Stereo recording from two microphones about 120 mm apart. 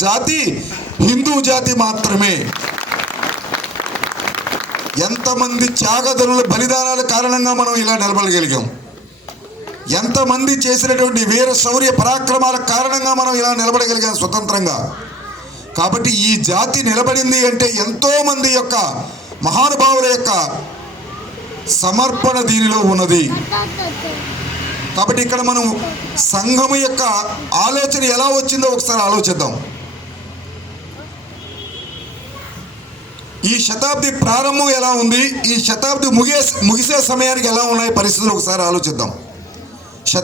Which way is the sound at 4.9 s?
30° right (ahead or behind).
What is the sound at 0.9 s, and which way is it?
A man's voice, 30° right (ahead or behind).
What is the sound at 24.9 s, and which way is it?
Speech, 25° right (ahead or behind).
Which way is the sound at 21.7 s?
30° right (ahead or behind).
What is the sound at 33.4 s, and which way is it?
A man's voice, 25° right (ahead or behind).